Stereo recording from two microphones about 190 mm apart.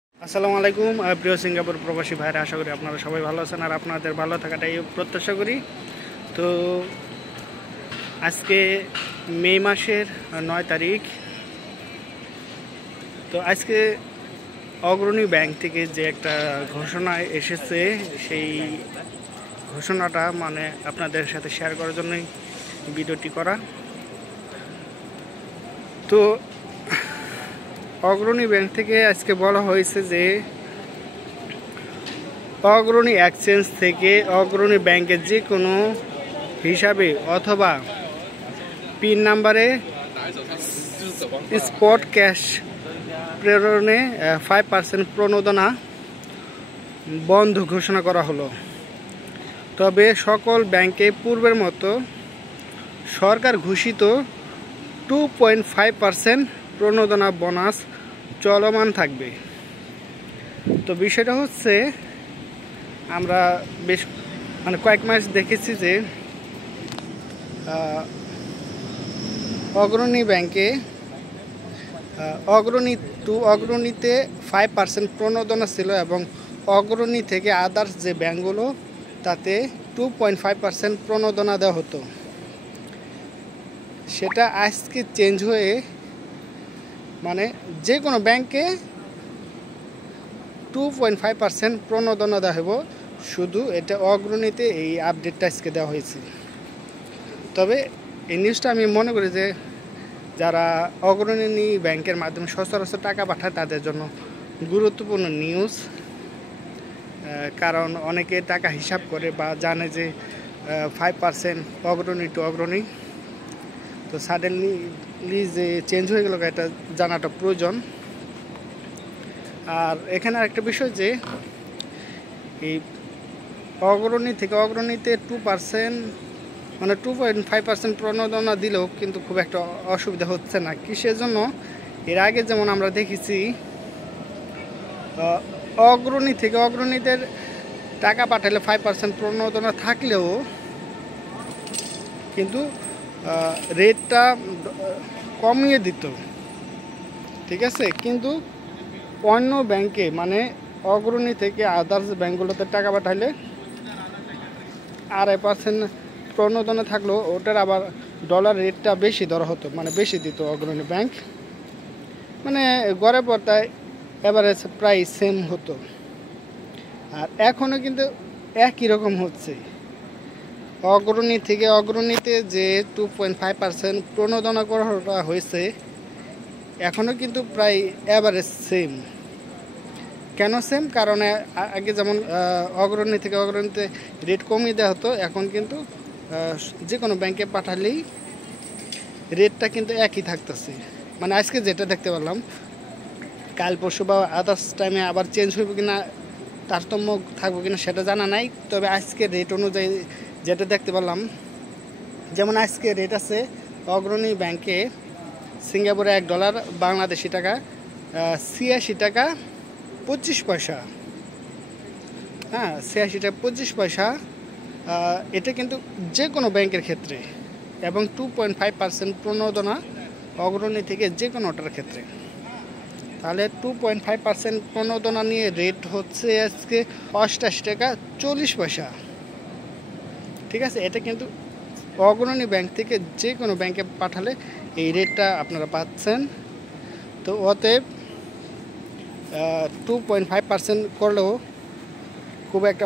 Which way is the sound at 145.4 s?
10° right (ahead or behind).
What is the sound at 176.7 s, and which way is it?
Speech, 5° right (ahead or behind).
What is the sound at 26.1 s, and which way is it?
Speech, 10° right (ahead or behind).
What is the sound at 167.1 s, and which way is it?
Speech, 5° left (ahead or behind).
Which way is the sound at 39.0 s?
10° right (ahead or behind).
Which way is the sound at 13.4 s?
5° right (ahead or behind).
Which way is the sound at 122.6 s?
10° right (ahead or behind).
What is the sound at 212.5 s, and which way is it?
Speech, 10° right (ahead or behind).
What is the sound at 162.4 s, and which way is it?
Speech, 5° left (ahead or behind).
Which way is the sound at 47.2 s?
10° right (ahead or behind).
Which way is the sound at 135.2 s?
10° right (ahead or behind).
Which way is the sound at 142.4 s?
10° right (ahead or behind).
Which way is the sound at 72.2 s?
Centre (ahead or behind).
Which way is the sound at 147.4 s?
Centre (ahead or behind).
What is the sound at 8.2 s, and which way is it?
Speech, 10° right (ahead or behind).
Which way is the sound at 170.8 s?
5° right (ahead or behind).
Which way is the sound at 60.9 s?
10° right (ahead or behind).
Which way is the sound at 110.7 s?
15° right (ahead or behind).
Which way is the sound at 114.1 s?
15° right (ahead or behind).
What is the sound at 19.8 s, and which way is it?
Speech, 15° right (ahead or behind).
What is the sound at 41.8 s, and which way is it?
Speech, 10° right (ahead or behind).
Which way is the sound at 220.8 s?
10° right (ahead or behind).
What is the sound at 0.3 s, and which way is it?
Speech, centre (ahead or behind).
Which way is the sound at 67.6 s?
Centre (ahead or behind).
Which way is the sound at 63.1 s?
5° right (ahead or behind).